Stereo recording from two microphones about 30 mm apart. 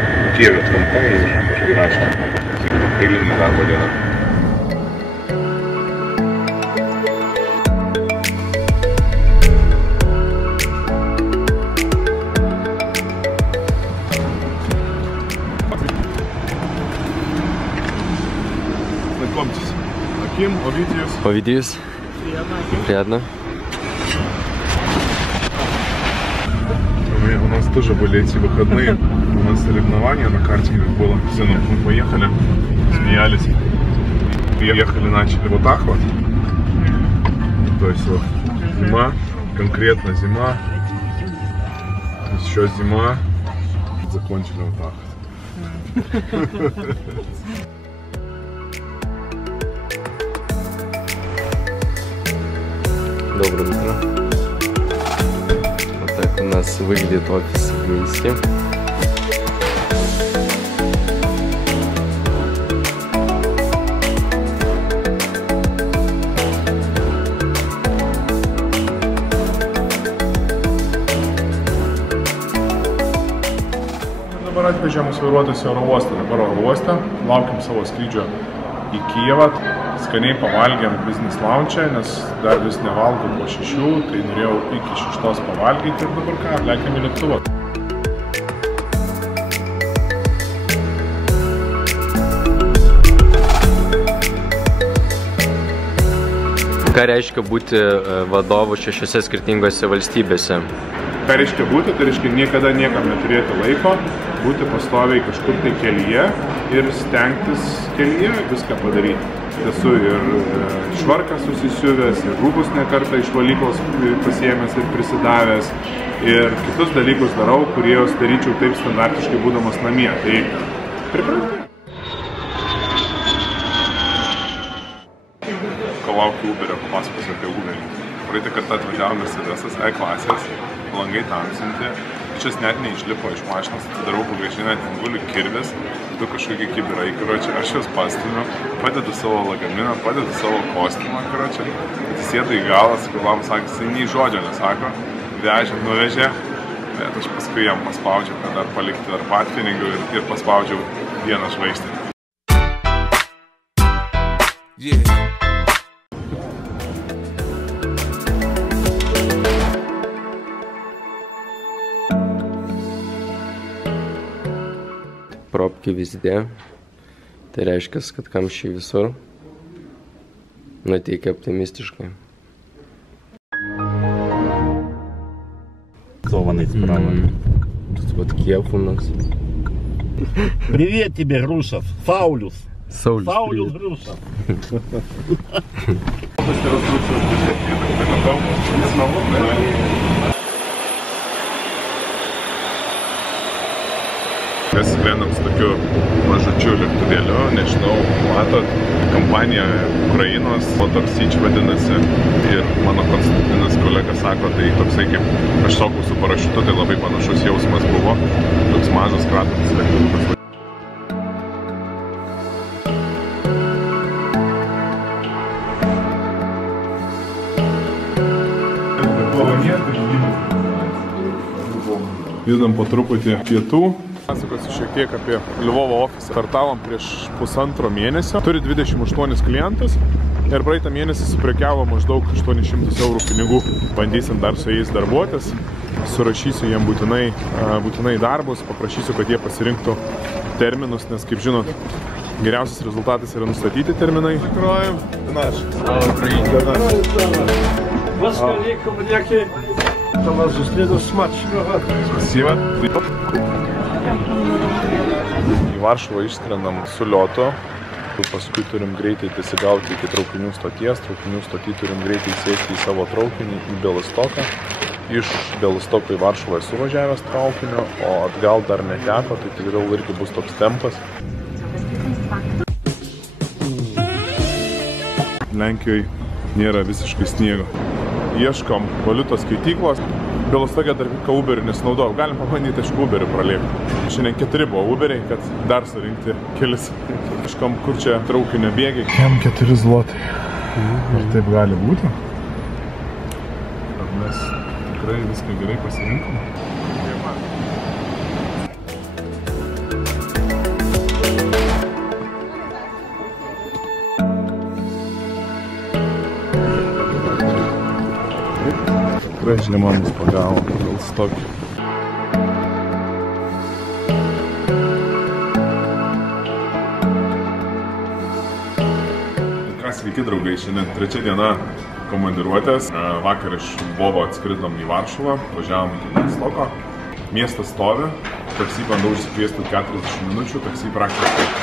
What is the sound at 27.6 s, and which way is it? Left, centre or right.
Speech, centre.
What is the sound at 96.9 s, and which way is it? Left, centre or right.
Speech, centre.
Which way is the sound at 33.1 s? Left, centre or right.
Centre.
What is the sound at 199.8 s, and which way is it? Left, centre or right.
Speech, centre.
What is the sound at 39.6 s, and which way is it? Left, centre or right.
Speech, centre.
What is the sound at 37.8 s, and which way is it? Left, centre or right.
Speech, centre.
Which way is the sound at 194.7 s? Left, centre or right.
Centre.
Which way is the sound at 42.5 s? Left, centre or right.
Centre.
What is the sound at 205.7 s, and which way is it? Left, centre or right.
Speech, centre.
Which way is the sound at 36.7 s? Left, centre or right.
Centre.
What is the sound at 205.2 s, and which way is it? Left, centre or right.
Speech, centre.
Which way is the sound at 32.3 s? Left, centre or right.
Centre.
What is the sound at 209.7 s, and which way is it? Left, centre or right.
Speech, centre.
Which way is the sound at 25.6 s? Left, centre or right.
Centre.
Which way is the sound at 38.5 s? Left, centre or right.
Centre.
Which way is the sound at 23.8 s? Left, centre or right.
Right.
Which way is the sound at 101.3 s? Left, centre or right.
Centre.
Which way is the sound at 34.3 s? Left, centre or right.
Centre.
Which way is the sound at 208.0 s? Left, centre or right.
Centre.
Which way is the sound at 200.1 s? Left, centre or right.
Centre.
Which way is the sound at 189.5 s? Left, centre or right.
Centre.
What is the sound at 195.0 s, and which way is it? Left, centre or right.
Speech, centre.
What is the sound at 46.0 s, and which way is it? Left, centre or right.
Speech, centre.